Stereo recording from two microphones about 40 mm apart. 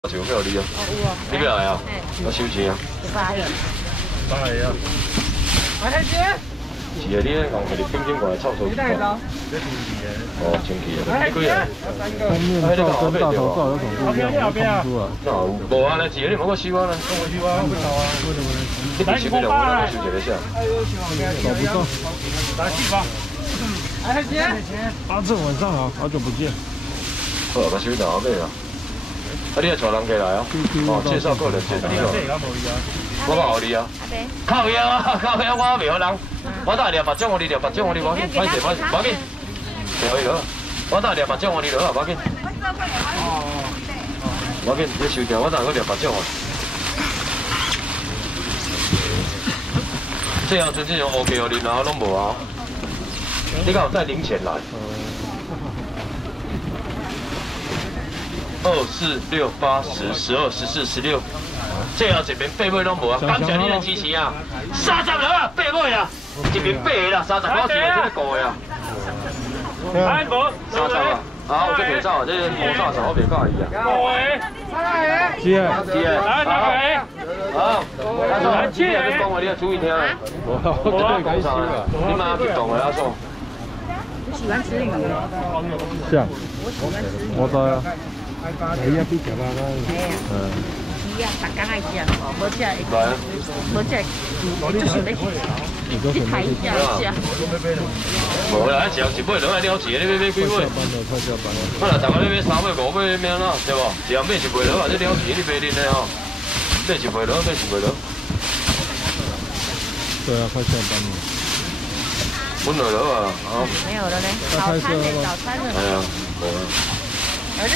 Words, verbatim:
條邊有啲啊？哦，有啊。呢邊係啊？係。有少錢啊？八嘅。八嘅啊。買睇先。遲啲咧，我哋邊邊過嚟抽數。幾多嚟㗎？哦，清奇啊！呢個人。喺呢個後邊條。後邊後邊啊！哦，冇啊！你自己你冇個燒啊！我燒啊！我燒啊！呢邊燒邊度？我呢邊燒幾多先啊？找不到。打去吧。哎，姐。阿正晚上好，好久不見。好，把燒到後邊啊！啊，你係坐人過來啊？哦，介紹個人介紹。我講你啊。靠腰啊！靠腰，我未好人。我打條白醬，我哋條白醬，我哋冇緊，快啲快啲，冇緊。可以咯。我打條白醬，我哋咯，冇緊。哦哦。冇緊，你收條，我打嗰條白醬啊。這樣純粹用 OK 哦，你然後攏無啊。你敢有帶零錢來？二四六八十十二十四十六，这样一边八尾拢无啊！感谢你的支持啊！三十两啊，八尾啊，一边八个啦，三十块钱这个贵啊！哎，无三十啊！啊，有这肥皂，这无三十我袂介意啊。五个，是啊，是啊，来六个，好，来七个，你讲话你要注意听啊！我我真开心啊！你妈激动的阿叔。你喜欢吃那个吗？是啊，我喜欢吃。我知啊。你一啲食啦，嗯，是啊，大家愛食，冇食，冇食，就想你去去睇一下食。冇啦，一時有一尾兩個了錢，你買買幾尾？可能大家你買三尾五尾咩啦，對無？一人買一尾兩或者了錢，你買恁的吼，買一尾兩，買一尾兩。對啊，快下班了。滿了了啊，好。沒有了呢，早餐的早餐的。哎呀，冇了。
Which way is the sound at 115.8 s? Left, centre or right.
Centre.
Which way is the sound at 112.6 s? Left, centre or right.
Centre.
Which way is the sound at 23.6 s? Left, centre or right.
Centre.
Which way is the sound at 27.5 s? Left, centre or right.
Right.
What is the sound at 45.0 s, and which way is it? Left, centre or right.
Speech, right.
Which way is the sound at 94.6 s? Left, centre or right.
Right.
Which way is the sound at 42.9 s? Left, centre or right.
Right.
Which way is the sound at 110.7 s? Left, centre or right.
Right.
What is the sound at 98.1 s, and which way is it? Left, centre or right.
Speech, right.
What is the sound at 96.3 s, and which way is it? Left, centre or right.
Speech, right.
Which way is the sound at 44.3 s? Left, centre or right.
Right.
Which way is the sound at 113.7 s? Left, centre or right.
Right.